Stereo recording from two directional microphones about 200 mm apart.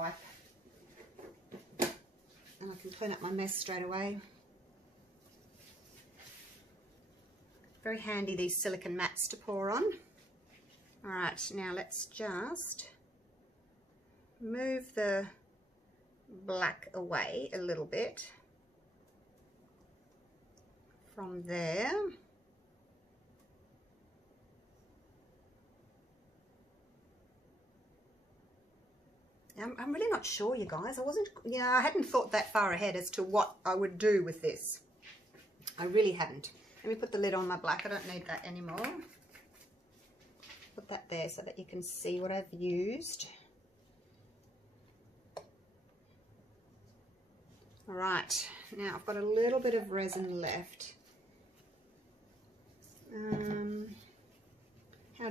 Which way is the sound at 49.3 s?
30° right (ahead or behind).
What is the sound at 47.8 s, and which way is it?
A woman's voice, 15° left (ahead or behind).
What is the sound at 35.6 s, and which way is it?
Speech, 25° right (ahead or behind).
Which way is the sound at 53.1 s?
40° right (ahead or behind).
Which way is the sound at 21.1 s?
5° left (ahead or behind).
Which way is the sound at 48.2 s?
Centre (ahead or behind).